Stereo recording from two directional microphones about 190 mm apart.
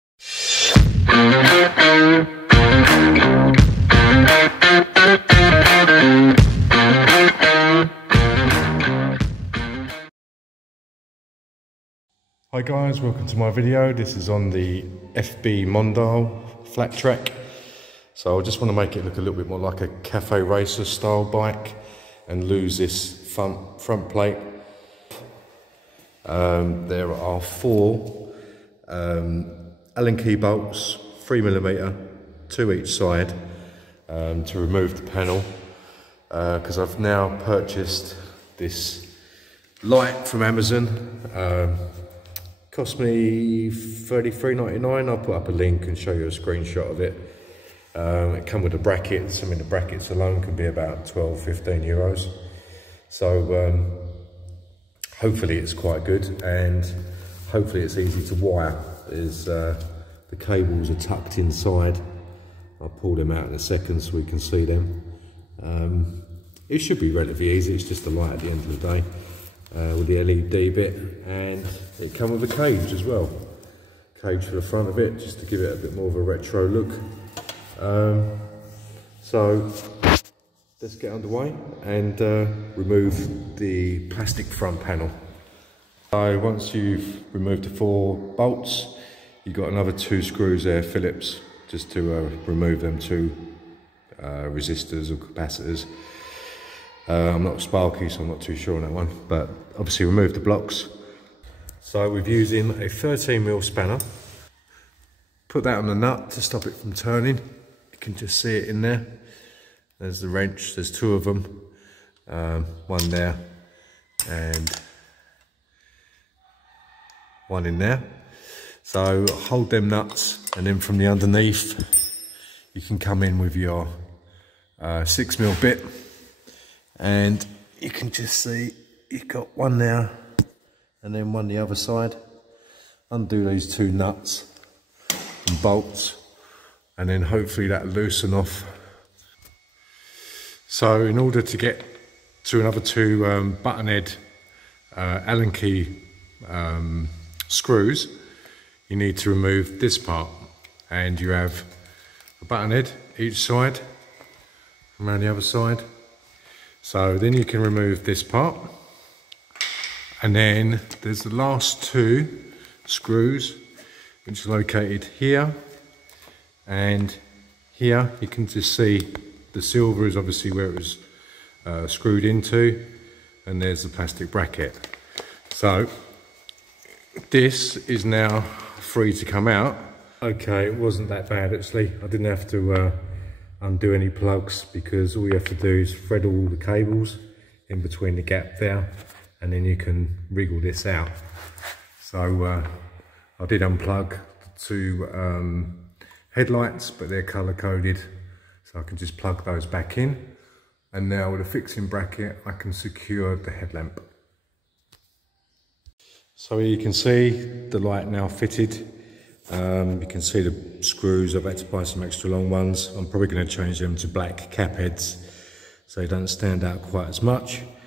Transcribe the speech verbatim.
Hi guys, welcome to my video. This is on the F B Mondale flat track. So I just want to make it look a little bit more like a cafe racer style bike and lose this front, front plate. Um, there are four um, Allen key bolts, three millimeter, two each side, um, to remove the panel, because uh, I've now purchased this light from Amazon. Um, Cost me thirty-three ninety-nine. I'll put up a link and show you a screenshot of it. Um, it comes with a bracket. I mean, the brackets alone can be about twelve, fifteen euros. So um, hopefully it's quite good, and hopefully it's easy to wire. There's, uh, the cables are tucked inside. I'll pull them out in a second so we can see them. Um, it should be relatively easy. It's just a light at the end of the day. Uh, with the L E D bit, and it comes with a cage as well. Cage for the front of it, just to give it a bit more of a retro look. Um, so let's get underway and uh, remove the plastic front panel. So once you've removed the four bolts, you've got another two screws there, Phillips, just to uh, remove them two uh, resistors or capacitors. Uh, I'm not Sparky, so I'm not too sure on that one, but obviously remove the blocks. So we're using a thirteen mil spanner. Put that on the nut to stop it from turning. You can just see it in there. There's the wrench, there's two of them. Um, one there and one in there. So hold them nuts, and then from the underneath, you can come in with your uh, six mil bit. And you can just see you've got one there and then one the other side. Undo these two nuts and bolts, and then hopefully that'll loosen off. So in order to get to another two um, button head uh, Allen key um, screws, you need to remove this part, and you have a button head each side from around the other side. So then you can remove this part, and then there's the last two screws which are located here and here. You can just see the silver is obviously where it was uh, screwed into, and there's the plastic bracket. So this is now free to come out. Okay, it wasn't that bad actually. I didn't have to uh, undo any plugs, because all you have to do is thread all the cables in between the gap there, and then you can wriggle this out. So uh, I did unplug the two um, headlights, but they're color coded, so I can just plug those back in. And now with a fixing bracket, I can secure the headlamp. So you can see the light now fitted. Um, you can see the screws. I've had to buy some extra long ones. I'm probably going to change them to black cap heads so they don't stand out quite as much.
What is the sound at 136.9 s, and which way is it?
Speech, 5° left (ahead or behind).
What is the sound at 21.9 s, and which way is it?
A man's voice, 5° left (ahead or behind).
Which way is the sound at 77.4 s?
25° left (ahead or behind).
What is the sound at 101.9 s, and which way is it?
A man's voice, 10° left (ahead or behind).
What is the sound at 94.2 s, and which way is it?
Speech, centre (ahead or behind).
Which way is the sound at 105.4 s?
10° left (ahead or behind).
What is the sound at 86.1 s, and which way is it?
A man's voice, 5° left (ahead or behind).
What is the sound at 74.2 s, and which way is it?
A man's voice, 20° left (ahead or behind).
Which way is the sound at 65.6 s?
40° left (ahead or behind).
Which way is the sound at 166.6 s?
10° right (ahead or behind).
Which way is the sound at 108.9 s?
10° left (ahead or behind).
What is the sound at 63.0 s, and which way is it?
A man's voice, 35° left (ahead or behind).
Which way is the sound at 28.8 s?
Centre (ahead or behind).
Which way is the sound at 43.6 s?
Centre (ahead or behind).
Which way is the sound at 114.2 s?
10° left (ahead or behind).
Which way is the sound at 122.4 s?
25° left (ahead or behind).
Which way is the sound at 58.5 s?
20° left (ahead or behind).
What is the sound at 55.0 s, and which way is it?
Speech, 10° left (ahead or behind).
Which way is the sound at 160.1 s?
Centre (ahead or behind).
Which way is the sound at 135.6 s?
20° right (ahead or behind).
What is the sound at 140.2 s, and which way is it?
Speech, centre (ahead or behind).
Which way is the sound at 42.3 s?
Centre (ahead or behind).